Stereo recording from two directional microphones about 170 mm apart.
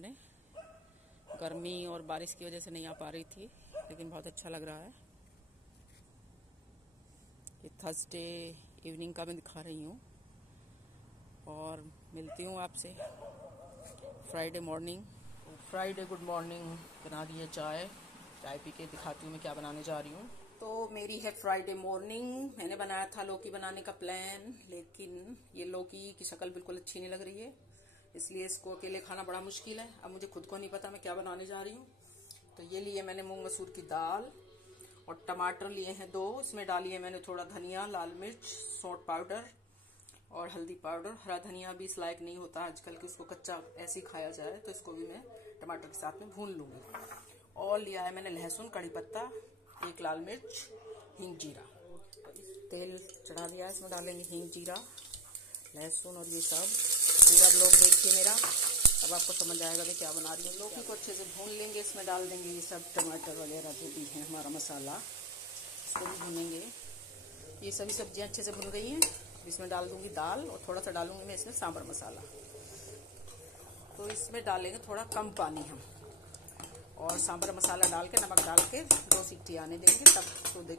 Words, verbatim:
गर्मी और बारिश की वजह से नहीं आ पा रही थी, लेकिन बहुत अच्छा लग रहा है। ये थर्सडे इवनिंग का मैं दिखा रही हूँ और मिलती हूँ आपसे Friday morning. Friday good morning. बना दी है चाय, चाय पी के दिखाती हूँ मैं क्या बनाने जा रही हूँ। तो मेरी है फ्राइडे मॉर्निंग। मैंने बनाया था लौकी बनाने का प्लान, लेकिन ये लौकी की शक्ल बिल्कुल अच्छी नहीं लग रही है, इसलिए इसको अकेले खाना बड़ा मुश्किल है। अब मुझे खुद को नहीं पता मैं क्या बनाने जा रही हूँ। तो ये लिए मैंने मूंग मसूर की दाल और टमाटर लिए हैं दो। इसमें डाली है मैंने थोड़ा धनिया, लाल मिर्च, सौंठ पाउडर और हल्दी पाउडर। हरा धनिया भी इस लायक नहीं होता आजकल कि उसको कच्चा ऐसे ही खाया जाए, तो इसको भी मैं टमाटर के साथ में भून लूंगी। और लिया है मैंने लहसुन, कड़ी पत्ता, एक लाल मिर्च, हींग, जीरा। तेल चढ़ा दिया है, इसमें डालेंगे हींग, जीरा, लहसुन और ये सब। पूरा ब्लॉग देखिए मेरा, अब आपको समझ आएगा मैं क्या बना रही हूँ। लौकी को अच्छे से भून लेंगे, इसमें डाल देंगे ये सब टमाटर वगैरह जो भी है हमारा मसाला, इसको भी भूनेंगे। ये सभी सब्जियां अच्छे से भून गई हैं। इसमें डाल दूंगी दाल और थोड़ा सा डालूंगी मैं इसमें सांभर मसाला। तो इसमें डालेंगे थोड़ा कम पानी हम, और सांभर मसाला डाल के नमक डाल के दो सीटी आने देंगे, तब तो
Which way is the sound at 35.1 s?
10° left (ahead or behind).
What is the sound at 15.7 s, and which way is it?
Speech, 10° left (ahead or behind).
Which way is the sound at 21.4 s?
20° left (ahead or behind).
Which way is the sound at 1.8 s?
10° right (ahead or behind).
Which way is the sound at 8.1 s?
10° right (ahead or behind).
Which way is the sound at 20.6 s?
15° left (ahead or behind).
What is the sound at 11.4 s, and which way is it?
Speech, 15° right (ahead or behind).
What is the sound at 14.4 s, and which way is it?
Speech, 10° right (ahead or behind).